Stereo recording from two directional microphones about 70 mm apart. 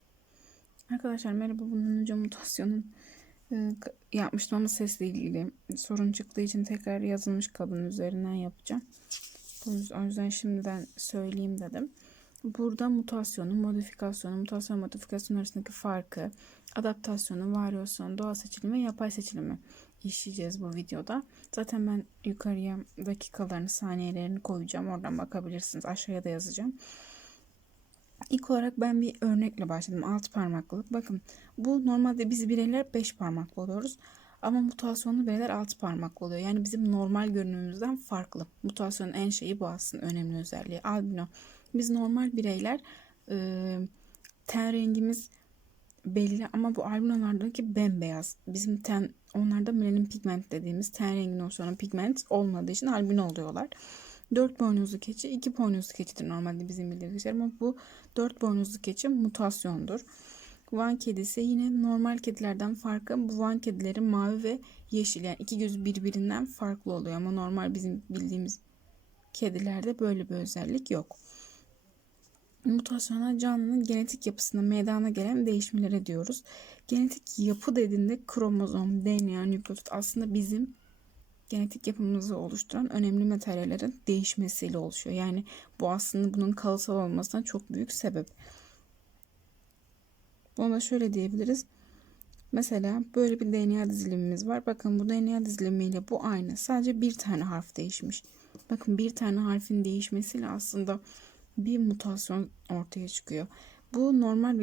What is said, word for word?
Arkadaşlar merhaba, bundan önce mutasyonun e, yapmıştım ama sesle ilgili sorun çıktığı için tekrar yazılmış kabın üzerinden yapacağım. O yüzden şimdiden söyleyeyim dedim. Burada mutasyonun, modifikasyonu, mutasyon modifikasyon arasındaki farkı, adaptasyonu, varyasyonu, doğal seçilimi ve yapay seçilimi işleyeceğiz bu videoda. Zaten ben yukarıya dakikalarını, saniyelerini koyacağım. Oradan bakabilirsiniz. Aşağıya da yazacağım. İlk olarak ben bir örnekle başladım. Alt parmaklılık. Bakın bu normalde biz bireyler beş parmaklı oluyoruz. Ama mutasyonlu bireyler altı parmaklı oluyor. Yani bizim normal görünümümüzden farklı. Mutasyonun en şeyi bu aslında. Önemli özelliği. Albino. Biz normal bireyler e, ten rengimiz belli ama bu albinolardaki bembeyaz. Bizim ten, onlarda melanin pigment dediğimiz ten renginin oluşan pigment olmadığı için albino oluyorlar. Dört boynuzlu keçi, iki boynuzlu keçidir normalde bizim bildiğimiz ama bu dört boynuzlu keçi mutasyondur. Van kedisi yine normal kedilerden farkı, bu Van kedileri mavi ve yeşil, yani iki gözü birbirinden farklı oluyor ama normal bizim bildiğimiz kedilerde böyle bir özellik yok. Mutasyona canlının genetik yapısında meydana gelen değişmelere diyoruz. Genetik yapı dediğinde kromozom, D N A, nükleotit aslında bizim genetik yapımızı oluşturan önemli materyallerin değişmesiyle oluşuyor. Yani bu aslında bunun kalıtsal olmasına çok büyük sebep. Buna şöyle diyebiliriz. Mesela böyle bir D N A dizilimimiz var. Bakın bu D N A dizilimiyle bu aynı. Sadece bir tane harf değişmiş. Bakın bir tane harfin değişmesiyle aslında bir mutasyon ortaya çıkıyor. Bu normal bir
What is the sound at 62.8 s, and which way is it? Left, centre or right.
Speech, right.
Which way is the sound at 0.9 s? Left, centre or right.
Right.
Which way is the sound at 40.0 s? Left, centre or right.
Right.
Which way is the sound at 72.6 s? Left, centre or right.
Right.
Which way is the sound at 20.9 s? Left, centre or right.
Right.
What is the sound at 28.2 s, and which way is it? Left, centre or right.
Speech, right.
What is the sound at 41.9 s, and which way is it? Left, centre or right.
Speech, right.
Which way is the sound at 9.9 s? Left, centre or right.
Right.